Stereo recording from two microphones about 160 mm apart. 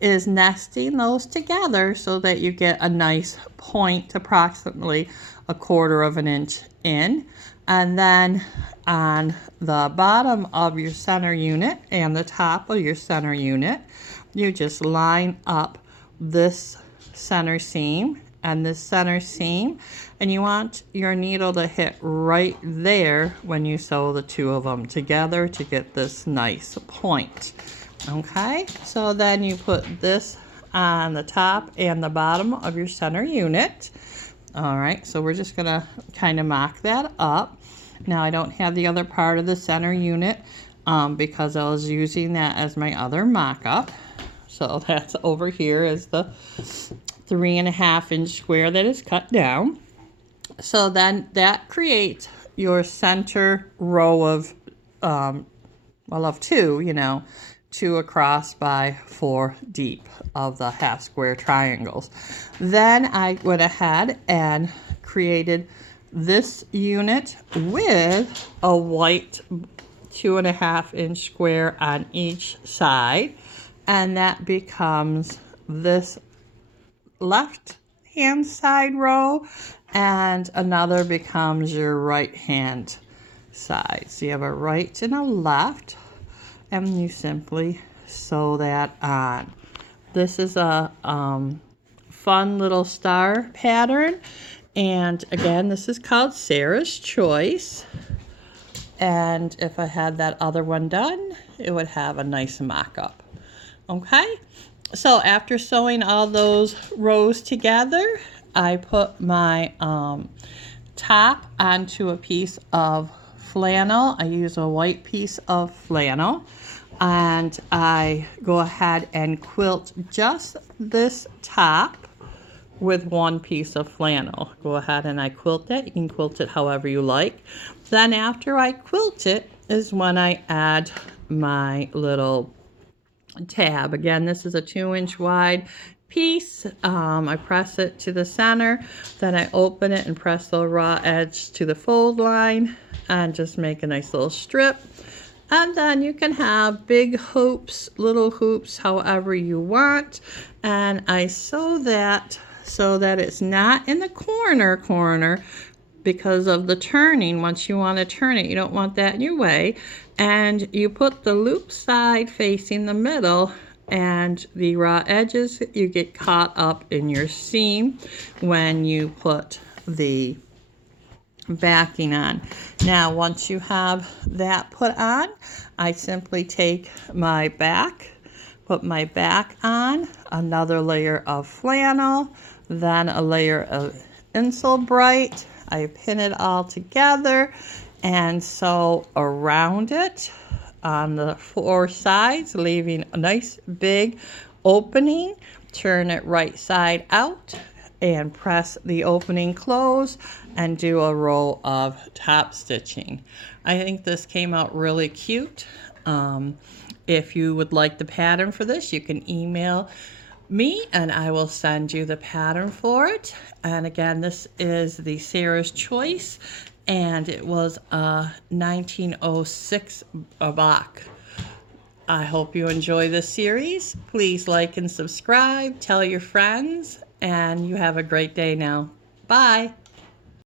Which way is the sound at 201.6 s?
35° right (ahead or behind).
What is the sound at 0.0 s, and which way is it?
A woman's voice, 20° right (ahead or behind).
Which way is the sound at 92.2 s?
10° right (ahead or behind).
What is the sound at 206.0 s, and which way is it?
Speech, 75° right (ahead or behind).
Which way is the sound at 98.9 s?
25° right (ahead or behind).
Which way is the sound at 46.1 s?
25° right (ahead or behind).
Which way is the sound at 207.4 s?
80° right.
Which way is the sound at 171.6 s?
15° right (ahead or behind).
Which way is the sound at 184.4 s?
15° right (ahead or behind).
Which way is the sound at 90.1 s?
10° right (ahead or behind).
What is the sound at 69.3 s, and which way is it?
Speech, 15° right (ahead or behind).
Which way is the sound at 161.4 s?
10° right (ahead or behind).